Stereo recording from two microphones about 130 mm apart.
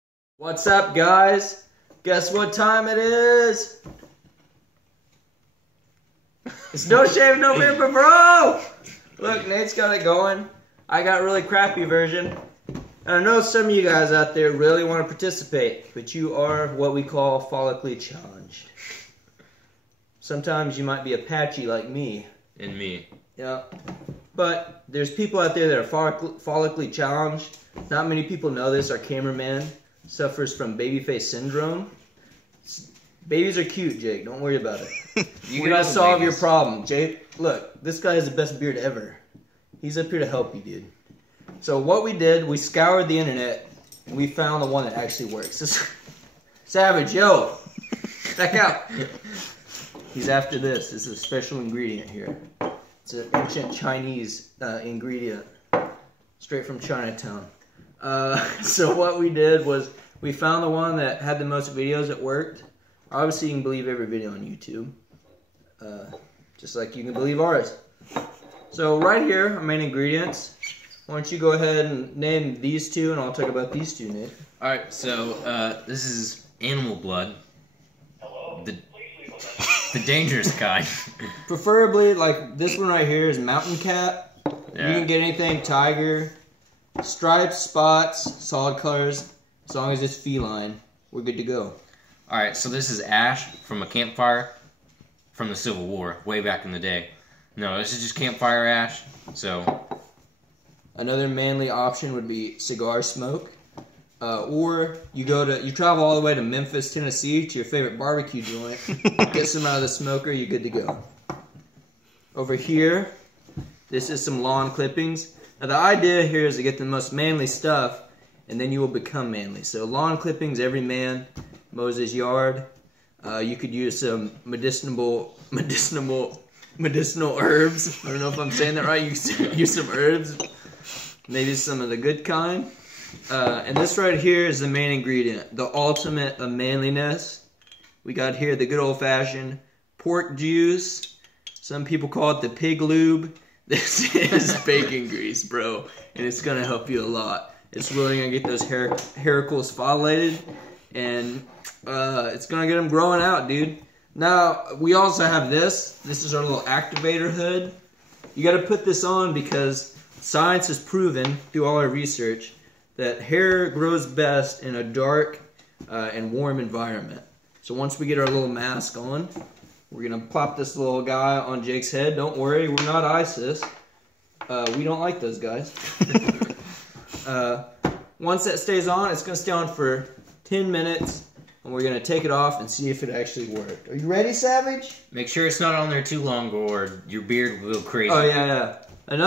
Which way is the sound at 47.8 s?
15° left (ahead or behind).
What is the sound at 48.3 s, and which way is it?
Speech, 10° left (ahead or behind).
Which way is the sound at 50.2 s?
20° left (ahead or behind).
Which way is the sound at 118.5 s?
15° left (ahead or behind).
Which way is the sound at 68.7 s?
20° left (ahead or behind).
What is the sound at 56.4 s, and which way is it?
Speech, 20° left (ahead or behind).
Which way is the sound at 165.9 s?
15° left (ahead or behind).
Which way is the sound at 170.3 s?
5° left (ahead or behind).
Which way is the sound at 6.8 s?
25° left (ahead or behind).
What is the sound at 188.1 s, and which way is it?
Speech, 15° left (ahead or behind).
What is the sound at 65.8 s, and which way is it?
Speech, 25° left (ahead or behind).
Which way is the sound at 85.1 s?
40° left (ahead or behind).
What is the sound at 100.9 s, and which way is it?
Speech, 35° left (ahead or behind).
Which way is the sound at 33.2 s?
15° left (ahead or behind).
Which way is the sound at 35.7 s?
20° left (ahead or behind).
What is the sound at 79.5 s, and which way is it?
Speech, centre (ahead or behind).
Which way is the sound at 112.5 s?
20° left (ahead or behind).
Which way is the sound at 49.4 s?
15° left (ahead or behind).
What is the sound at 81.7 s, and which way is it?
Speech, 45° left (ahead or behind).